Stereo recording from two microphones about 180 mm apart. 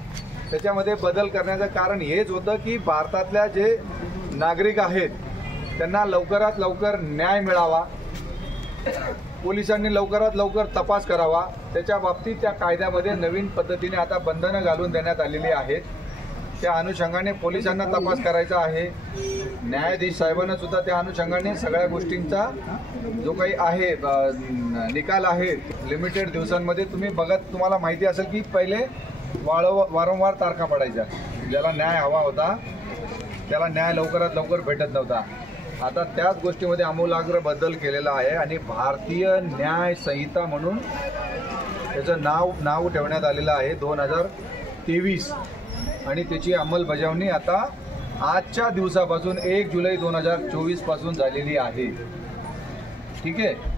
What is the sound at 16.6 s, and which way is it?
A man's voice, centre (ahead or behind).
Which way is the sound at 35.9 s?
10° right (ahead or behind).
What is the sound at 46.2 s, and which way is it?
A man's voice, 5° right (ahead or behind).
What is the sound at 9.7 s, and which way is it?
A man's voice, 5° right (ahead or behind).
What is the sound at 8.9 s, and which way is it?
Speech, 30° left (ahead or behind).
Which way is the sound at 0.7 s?
5° right (ahead or behind).